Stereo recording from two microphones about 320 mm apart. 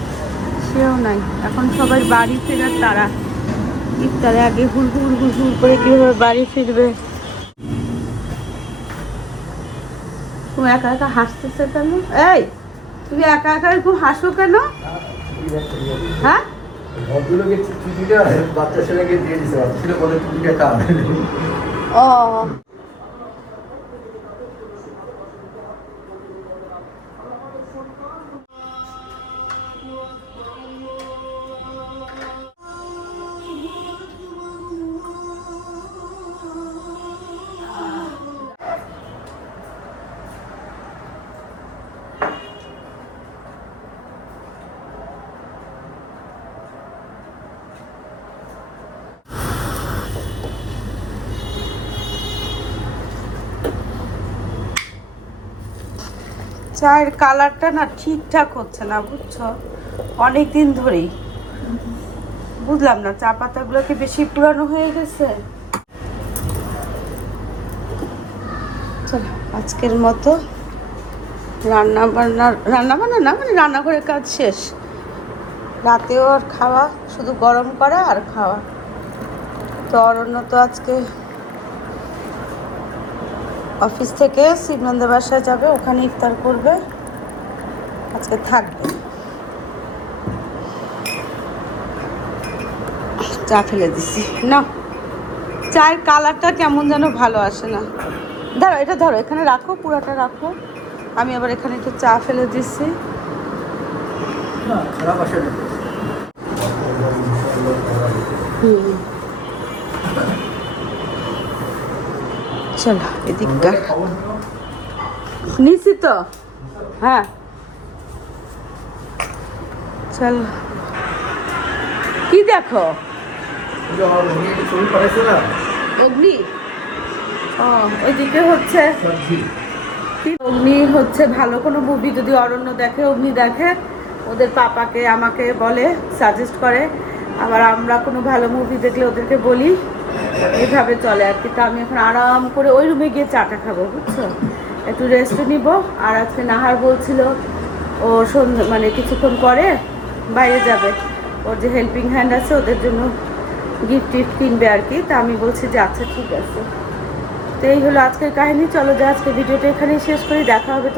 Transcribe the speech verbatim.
সেও নাই। এখন সবাই বাড়ি ফেরার তারা, ইফতারে আগে হুড়হুড় হুড়হুড় করে কীভাবে বাড়ি ফিরবে। তুমি একা একা হাসতেছে কেন? এই তুমি একা একা খুব হাসো কেন? হ্যাঁ ও চায়ের কালারটা না ঠিকঠাক হচ্ছে না, বুঝছো? অনেক দিন ধরেই বুঝলাম না, চা পাতাগুলো কি বেশি পুরানো হয়ে গেছে? চলো আজকের মতো রান্না বান্না রান্না বান্না না মানে রান্নাঘরের কাজ শেষ। রাতেও আর খাওয়া, শুধু গরম করা আর খাওয়া। তো অরণ্য তো আজকে অফিস থেকে শিবনন্দের বাসায় যাবে, ওখানে ইফতার করবে, আজকে থাকবে। চা ফেলে দিছি না, চায়ের কালারটা কেমন যেন ভালো আসে না। ধরো এটা ধরো, এখানে রাখো, পুরাটা রাখো। আমি আবার এখানে একটু চা ফেলে দিচ্ছি। হুম চলো এদিকটা নিশ্চিত তো, হ্যাঁ চল। কি দেখো? অগ্নি। ও ওইদিকে হচ্ছে অগ্নি হচ্ছে ভালো কোনো মুভি যদি অরণ্য দেখে, অগ্নি দেখে, ওদের পাপাকে আমাকে বলে, সাজেস্ট করে। আবার আমরা কোনো ভালো মুভি দেখলে ওদেরকে বলি, এইভাবে চলে আর কি। তা আমি এখন আরাম করে ওই রুমে গিয়ে চাটা খাবো, বুঝছো? একটু রেস্ট নিব। আর আজকে নাহার বলছিল ও সন্ধ্যে মানে কিছুক্ষণ পরে বাইরে যাবে, ওর যে হেল্পিং হ্যান্ড আছে ওদের জন্য গিফট টিফট কিনবে আর কি। তা আমি বলছি যে আচ্ছা ঠিক আছে। তো এই হলো আজকের কাহিনী। চলো যে আজকে ভিডিওটা এখানেই শেষ করি, দেখা হবে।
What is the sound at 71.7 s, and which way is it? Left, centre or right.
A woman's voice, centre.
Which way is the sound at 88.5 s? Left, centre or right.
Centre.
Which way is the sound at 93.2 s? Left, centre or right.
Centre.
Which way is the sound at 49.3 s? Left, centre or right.
Centre.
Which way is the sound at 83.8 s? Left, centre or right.
Centre.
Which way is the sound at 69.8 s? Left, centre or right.
Centre.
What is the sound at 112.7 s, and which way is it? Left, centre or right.
A woman's voice, centre.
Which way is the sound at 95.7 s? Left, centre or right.
Centre.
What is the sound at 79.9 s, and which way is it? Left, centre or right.
Speech, centre.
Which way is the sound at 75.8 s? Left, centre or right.
Centre.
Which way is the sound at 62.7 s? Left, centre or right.
Centre.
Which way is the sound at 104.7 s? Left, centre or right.
Centre.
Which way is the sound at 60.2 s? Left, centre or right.
Centre.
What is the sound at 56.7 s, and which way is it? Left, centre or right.
A woman's voice, centre.